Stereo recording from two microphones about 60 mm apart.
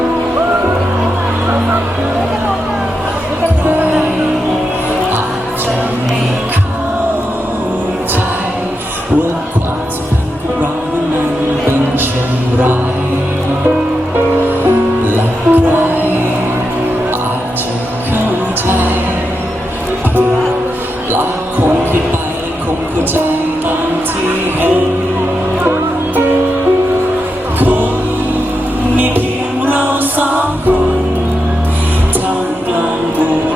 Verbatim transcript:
มีเพียงเราสองคน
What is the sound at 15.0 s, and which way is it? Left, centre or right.
Music, right.